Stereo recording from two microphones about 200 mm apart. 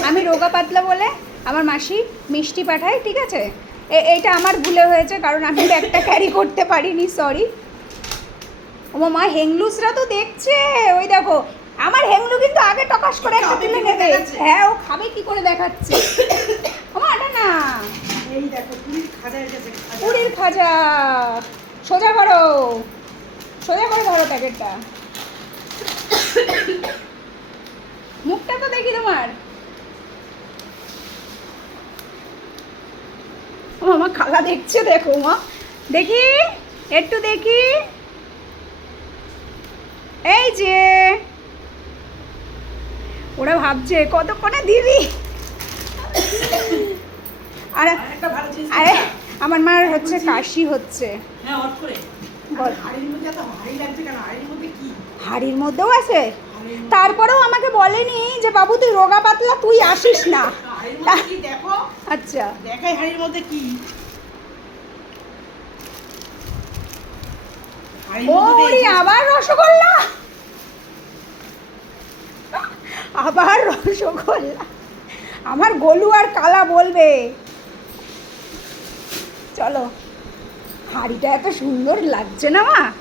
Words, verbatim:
আমি রোগা পাতলা বলে আমার মাসি মিষ্টি পাঠায়, ঠিক আছে? এইটা আমার ভুলে হয়েছে, কারণ আমি ব্যাগটা ক্যারি করতে পারিনি, সরি। ও মা, হেংলুসরা তো দেখছে, ওই দেখো আমার হেংলু কিন্তু আগে টকাশ করে একটা তুলে নেবে। হ্যাঁ, ও খাবে কি করে দেখাচ্ছে। ওমা এটা না, এই দেখো পুরীর খাজা এসেছে। পুরীর খাজা, সোজা করো, সোজা করে ধরো প্যাকেটটা। মুখটা তো দেখি তোমার। ও মা, খালা দেখছে, দেখো মা, দেখি একটু দেখি। এই যে ওরা ভাবছে কতক্ষণে দিবি। আর আরে আমার মার হচ্ছে কাশি হচ্ছে। হাড়ির মধ্যেও আছে, তারপরেও আমাকে বলেনি যে বাবু তুই রোগা পাতলা, তুই আসিস না। দেখো, আচ্ছা দেখাই হাড়ির মধ্যে কি। ওরে আবার রসগোল্লা, আবার রসগোল্লা। আমার গোলু আর কালা বলবে। চলো, হাড়িটা এত সুন্দর লাগছে না মা।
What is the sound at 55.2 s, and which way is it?
A child's voice, 10° left (ahead or behind).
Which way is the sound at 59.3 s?
30° left (ahead or behind).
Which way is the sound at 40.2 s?
5° left (ahead or behind).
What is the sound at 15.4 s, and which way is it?
A woman's voice, 20° left (ahead or behind).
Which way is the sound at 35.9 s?
10° left (ahead or behind).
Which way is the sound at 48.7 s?
10° left (ahead or behind).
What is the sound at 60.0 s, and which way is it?
A child's voice, 15° left (ahead or behind).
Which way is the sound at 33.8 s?
5° left (ahead or behind).